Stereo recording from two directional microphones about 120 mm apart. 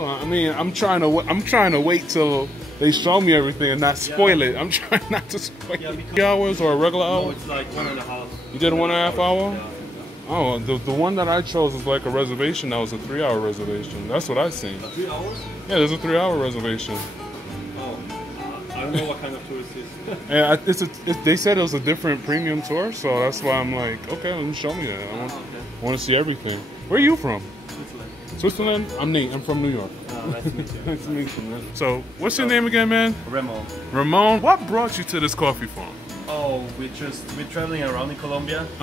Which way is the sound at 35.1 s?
5° right (ahead or behind).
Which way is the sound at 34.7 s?
20° right (ahead or behind).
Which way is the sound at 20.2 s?
15° right (ahead or behind).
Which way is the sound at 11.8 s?
15° right (ahead or behind).